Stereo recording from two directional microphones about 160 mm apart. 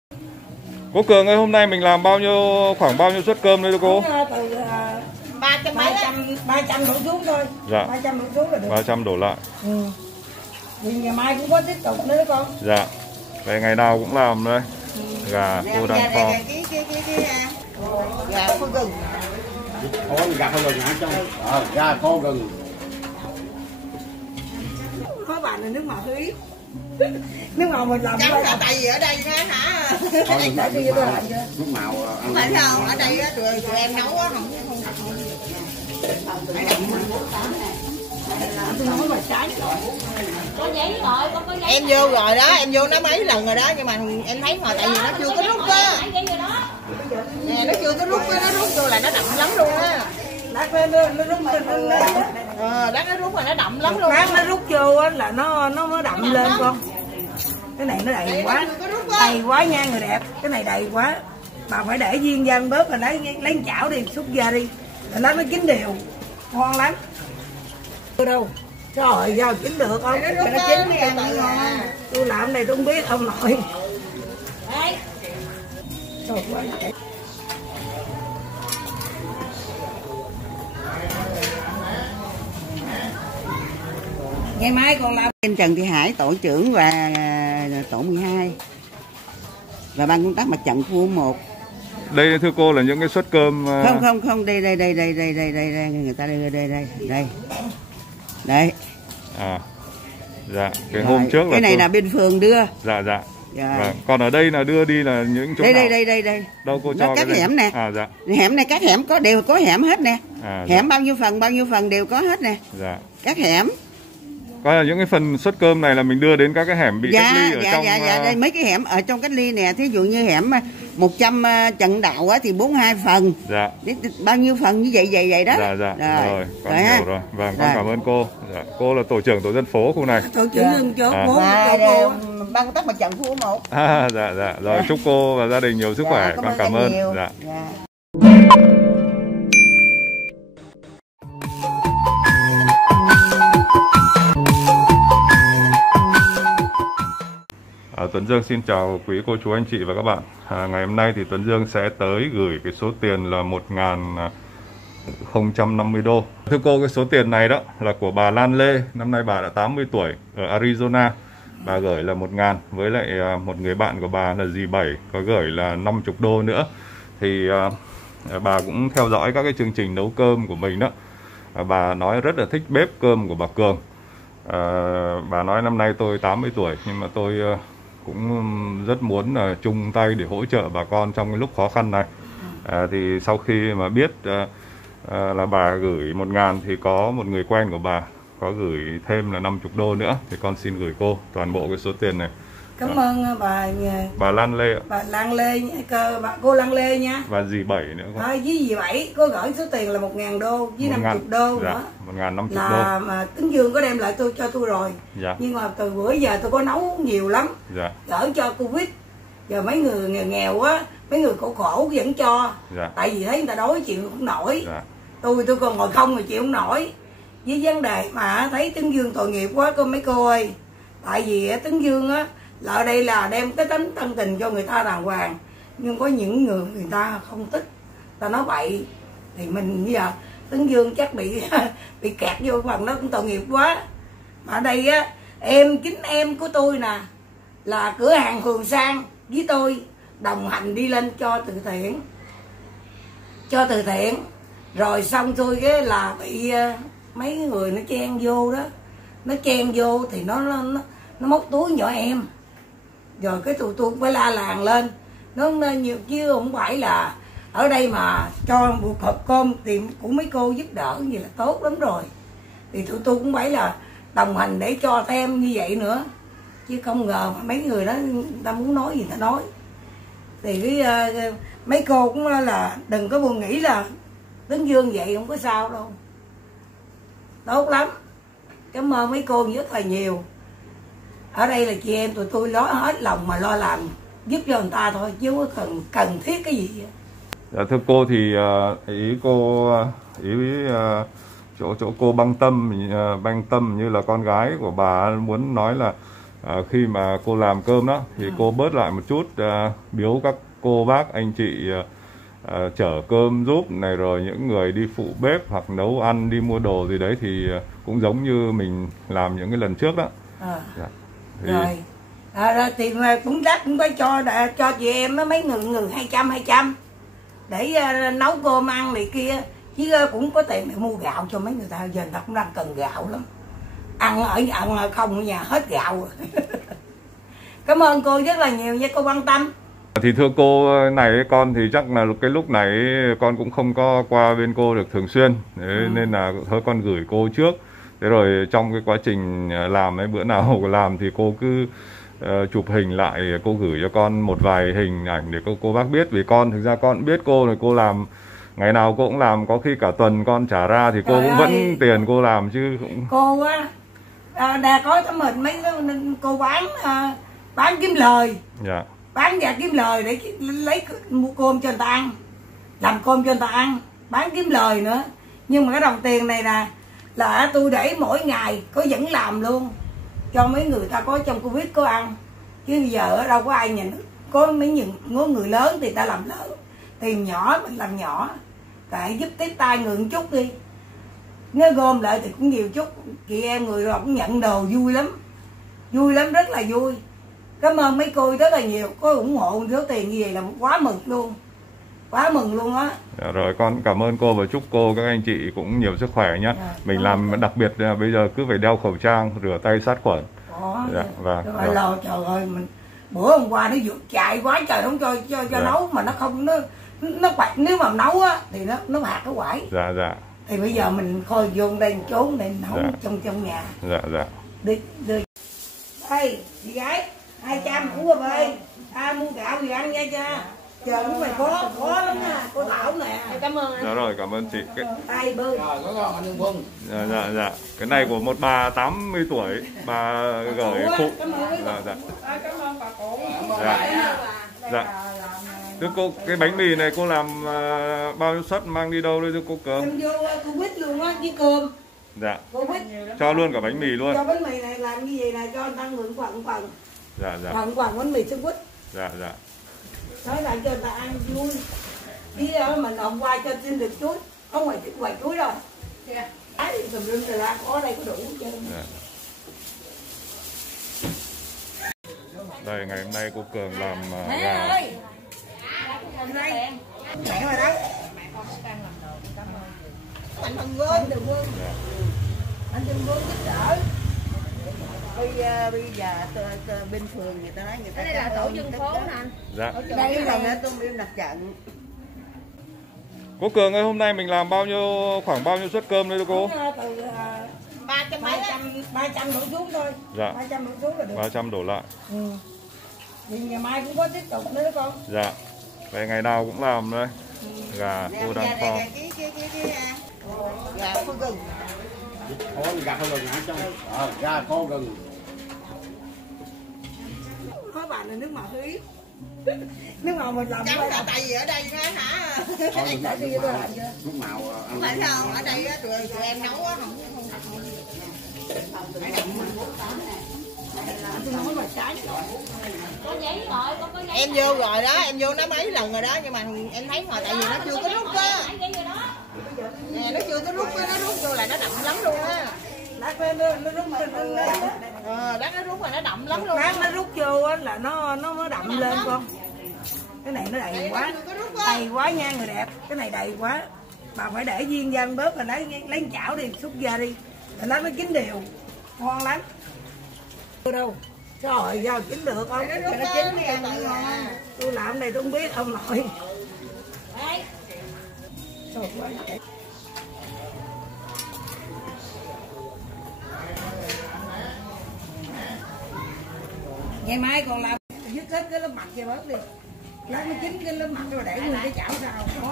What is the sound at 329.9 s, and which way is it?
Speech, 5° right (ahead or behind).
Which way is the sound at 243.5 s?
5° left (ahead or behind).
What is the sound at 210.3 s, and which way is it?
Speech, 5° left (ahead or behind).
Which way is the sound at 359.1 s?
10° left (ahead or behind).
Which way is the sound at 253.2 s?
Centre (ahead or behind).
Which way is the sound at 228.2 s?
5° left (ahead or behind).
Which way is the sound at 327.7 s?
5° left (ahead or behind).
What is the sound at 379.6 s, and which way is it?
A woman's voice, 5° left (ahead or behind).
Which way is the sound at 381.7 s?
5° left (ahead or behind).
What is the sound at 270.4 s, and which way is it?
A woman's voice, centre (ahead or behind).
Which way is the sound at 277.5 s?
5° left (ahead or behind).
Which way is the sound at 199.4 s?
5° left (ahead or behind).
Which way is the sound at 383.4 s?
Centre (ahead or behind).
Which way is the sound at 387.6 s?
10° left (ahead or behind).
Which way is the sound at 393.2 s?
5° right (ahead or behind).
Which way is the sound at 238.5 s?
5° left (ahead or behind).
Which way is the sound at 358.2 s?
5° right (ahead or behind).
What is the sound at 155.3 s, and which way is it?
Speech, centre (ahead or behind).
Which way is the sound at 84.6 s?
75° right (ahead or behind).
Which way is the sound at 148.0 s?
Centre (ahead or behind).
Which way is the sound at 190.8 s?
5° left (ahead or behind).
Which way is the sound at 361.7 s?
5° left (ahead or behind).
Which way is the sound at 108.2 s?
65° right (ahead or behind).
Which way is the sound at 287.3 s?
5° right (ahead or behind).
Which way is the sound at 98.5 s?
65° right (ahead or behind).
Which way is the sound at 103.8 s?
5° left (ahead or behind).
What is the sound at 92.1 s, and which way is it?
Speech, centre (ahead or behind).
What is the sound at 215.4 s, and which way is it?
A woman's voice, 5° left (ahead or behind).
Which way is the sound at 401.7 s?
10° left (ahead or behind).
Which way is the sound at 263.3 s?
10° left (ahead or behind).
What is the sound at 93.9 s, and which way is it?
A woman's voice, 70° right (ahead or behind).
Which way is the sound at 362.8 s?
10° right (ahead or behind).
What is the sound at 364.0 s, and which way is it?
A woman's voice, 10° left (ahead or behind).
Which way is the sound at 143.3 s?
Centre (ahead or behind).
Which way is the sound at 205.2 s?
Centre (ahead or behind).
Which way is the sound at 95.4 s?
80° right.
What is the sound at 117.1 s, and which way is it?
A woman's voice, 70° right (ahead or behind).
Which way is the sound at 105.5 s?
70° right (ahead or behind).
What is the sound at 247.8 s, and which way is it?
Speech, centre (ahead or behind).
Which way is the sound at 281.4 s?
Centre (ahead or behind).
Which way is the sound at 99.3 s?
5° left (ahead or behind).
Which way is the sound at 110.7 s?
65° right (ahead or behind).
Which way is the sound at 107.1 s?
75° right (ahead or behind).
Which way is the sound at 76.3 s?
25° left (ahead or behind).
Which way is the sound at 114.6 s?
5° left (ahead or behind).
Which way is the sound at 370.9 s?
5° left (ahead or behind).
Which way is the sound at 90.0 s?
60° right (ahead or behind).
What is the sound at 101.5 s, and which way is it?
A woman's voice, 65° right (ahead or behind).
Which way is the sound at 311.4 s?
5° right (ahead or behind).